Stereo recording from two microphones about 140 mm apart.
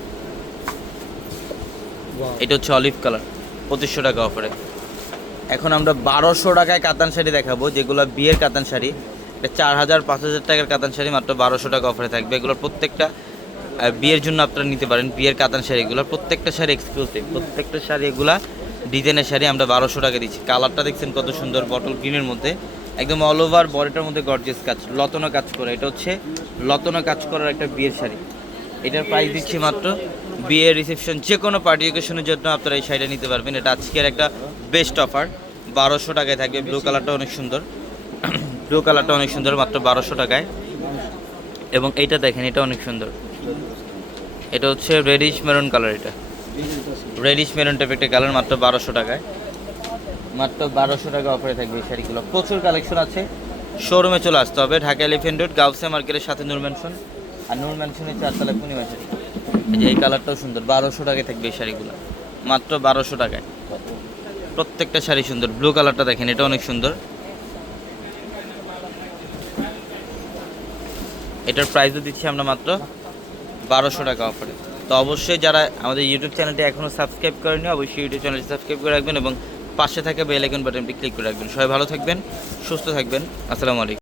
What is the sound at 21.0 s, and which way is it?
A man's voice, centre (ahead or behind).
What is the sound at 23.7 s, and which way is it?
Speech, 15° right (ahead or behind).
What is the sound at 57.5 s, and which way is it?
Speech, 20° right (ahead or behind).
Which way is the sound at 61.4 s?
Centre (ahead or behind).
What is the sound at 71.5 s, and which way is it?
Speech, 5° right (ahead or behind).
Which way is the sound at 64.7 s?
Centre (ahead or behind).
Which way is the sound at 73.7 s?
Centre (ahead or behind).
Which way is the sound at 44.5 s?
5° right (ahead or behind).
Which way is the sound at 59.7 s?
10° left (ahead or behind).